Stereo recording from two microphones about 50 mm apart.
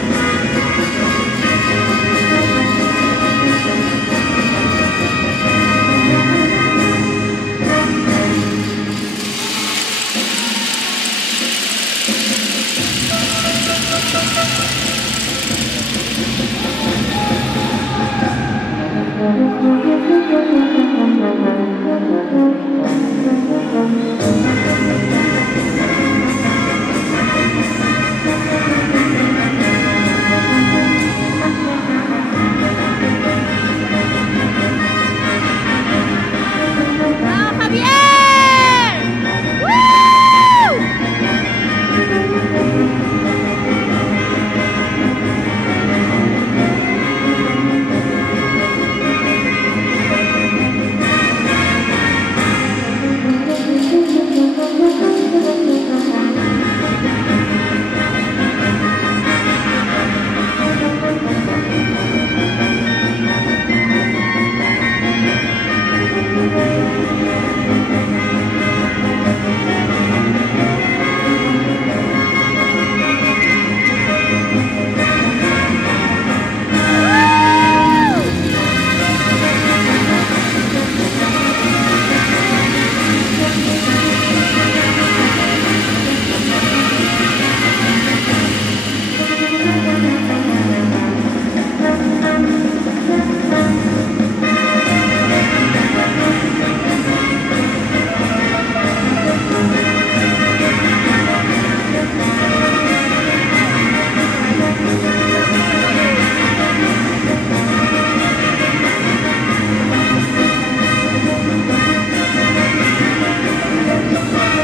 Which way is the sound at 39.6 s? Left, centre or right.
Centre.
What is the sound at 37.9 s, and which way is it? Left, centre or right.
Crowd, centre.